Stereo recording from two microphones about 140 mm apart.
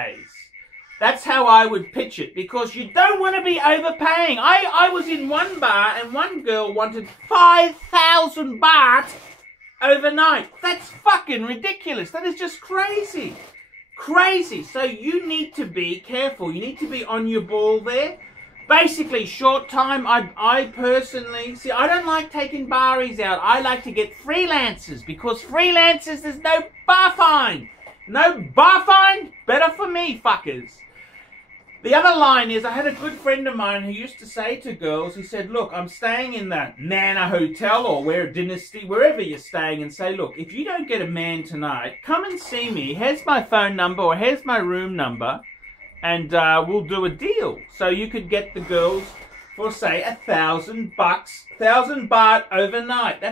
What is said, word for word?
That's how I would pitch it, because you don't want to be overpaying. I, I was in one bar and one girl wanted five thousand baht overnight. That's fucking ridiculous. That is just crazy. Crazy. So you need to be careful. You need to be on your ball there. Basically, short time, I, I personally, see, I don't like taking baris out. I like to get freelancers, because freelancers, there's no bar fine. No bar fine? Better for me, fuckers. The other line is, I had a good friend of mine who used to say to girls, he said, look, I'm staying in the Nana Hotel or where Dynasty, wherever you're staying, and say, look, if you don't get a man tonight, come and see me. Here's my phone number or here's my room number, and uh, we'll do a deal. So you could get the girls for, say, a thousand bucks, thousand baht overnight. That's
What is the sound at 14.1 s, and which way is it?
Speech, 15° left (ahead or behind).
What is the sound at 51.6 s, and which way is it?
Speech, 15° left (ahead or behind).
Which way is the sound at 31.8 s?
15° left (ahead or behind).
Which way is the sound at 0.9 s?
15° left (ahead or behind).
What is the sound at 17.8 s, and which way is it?
A man's voice, 20° left (ahead or behind).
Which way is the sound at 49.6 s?
15° left (ahead or behind).